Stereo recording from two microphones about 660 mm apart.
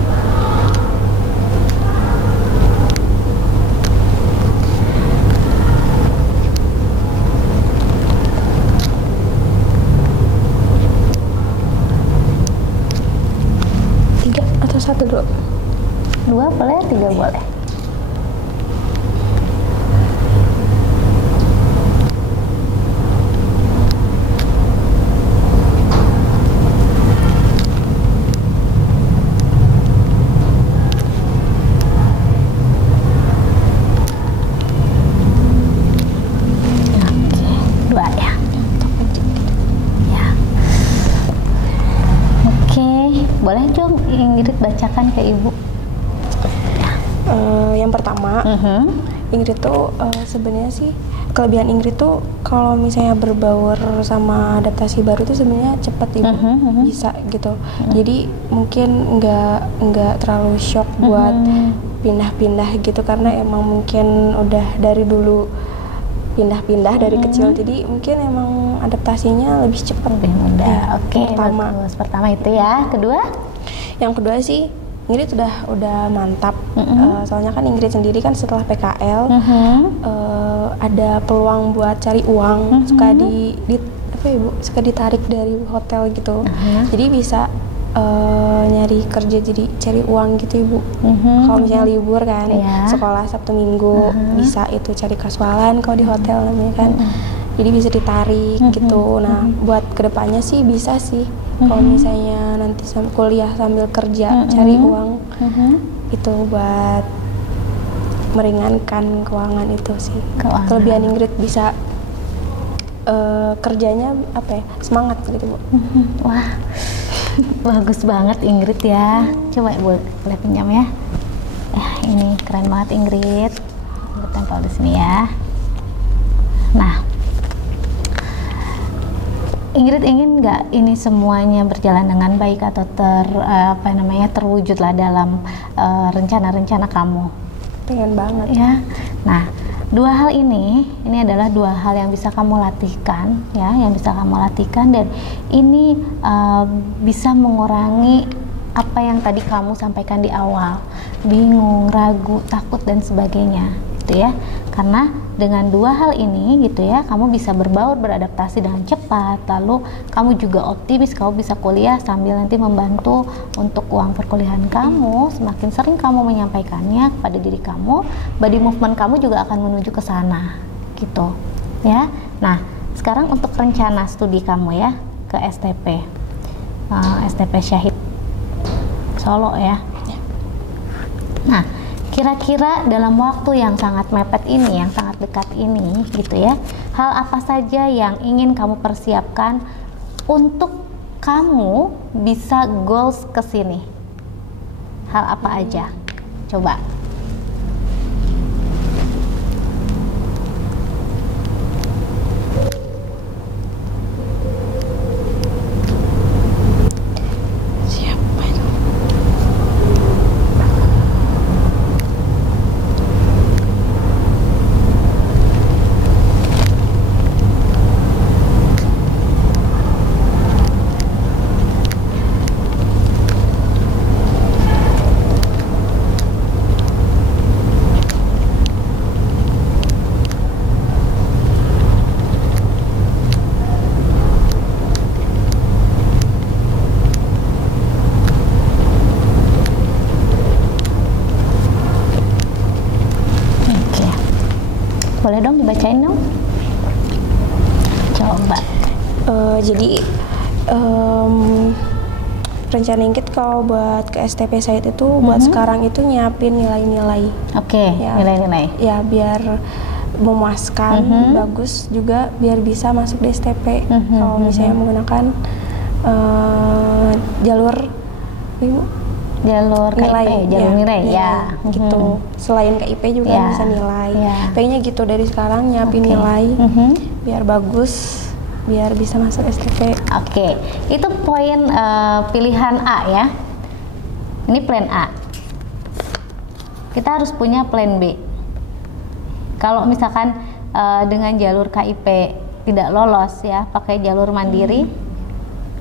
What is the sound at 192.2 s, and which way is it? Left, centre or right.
A woman's voice, left.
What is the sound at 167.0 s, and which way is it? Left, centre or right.
A woman's voice, left.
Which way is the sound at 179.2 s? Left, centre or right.
Left.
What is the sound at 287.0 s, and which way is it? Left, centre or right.
A woman's voice, left.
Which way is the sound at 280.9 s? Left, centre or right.
Left.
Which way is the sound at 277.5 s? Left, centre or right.
Right.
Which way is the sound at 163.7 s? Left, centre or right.
Left.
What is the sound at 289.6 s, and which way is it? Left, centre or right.
A woman's voice, left.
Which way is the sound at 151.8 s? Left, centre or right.
Left.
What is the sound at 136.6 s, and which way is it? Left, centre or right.
A woman's voice, left.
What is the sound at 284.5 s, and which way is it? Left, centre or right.
A woman's voice, left.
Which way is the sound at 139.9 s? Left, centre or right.
Left.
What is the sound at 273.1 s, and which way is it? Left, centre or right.
A woman's voice, right.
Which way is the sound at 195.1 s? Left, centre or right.
Left.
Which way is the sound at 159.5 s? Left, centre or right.
Left.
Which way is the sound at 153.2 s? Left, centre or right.
Left.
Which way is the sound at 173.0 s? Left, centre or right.
Left.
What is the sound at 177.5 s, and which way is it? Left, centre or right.
A woman's voice, left.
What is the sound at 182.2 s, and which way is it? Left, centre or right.
A woman's voice, left.